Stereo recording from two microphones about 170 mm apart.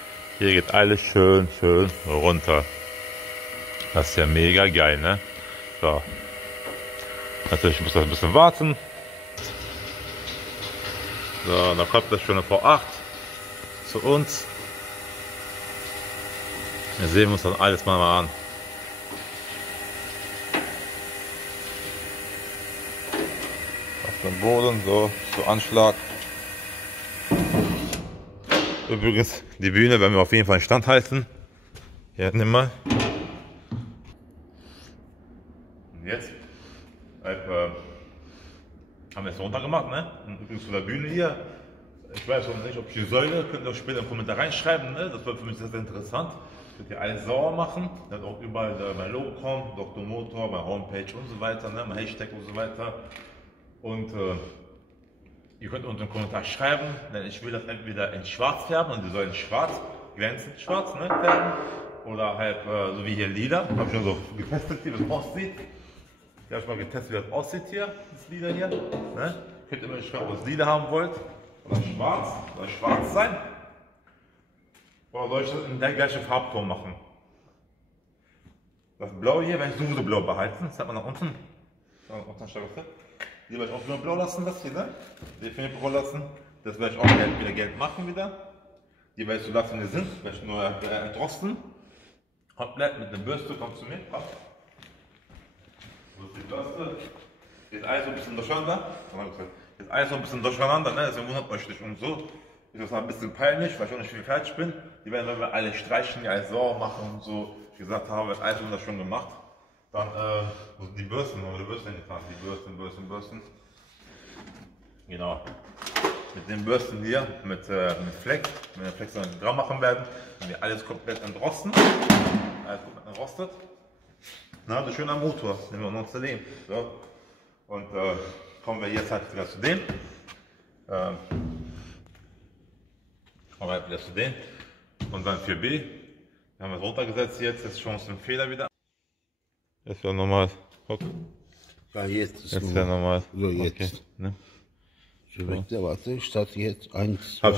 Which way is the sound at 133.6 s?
5° left (ahead or behind).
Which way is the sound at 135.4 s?
15° right (ahead or behind).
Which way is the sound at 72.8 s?
15° right (ahead or behind).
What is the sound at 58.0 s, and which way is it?
A man's voice, 5° right (ahead or behind).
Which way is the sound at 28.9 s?
10° right (ahead or behind).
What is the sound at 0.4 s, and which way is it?
Speech, 10° right (ahead or behind).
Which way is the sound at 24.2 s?
15° left (ahead or behind).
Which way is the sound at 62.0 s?
5° right (ahead or behind).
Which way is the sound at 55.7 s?
10° right (ahead or behind).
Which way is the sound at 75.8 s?
15° right (ahead or behind).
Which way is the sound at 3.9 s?
20° right (ahead or behind).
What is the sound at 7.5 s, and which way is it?
Speech, 10° right (ahead or behind).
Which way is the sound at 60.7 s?
10° right (ahead or behind).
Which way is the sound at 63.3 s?
5° right (ahead or behind).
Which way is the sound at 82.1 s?
5° right (ahead or behind).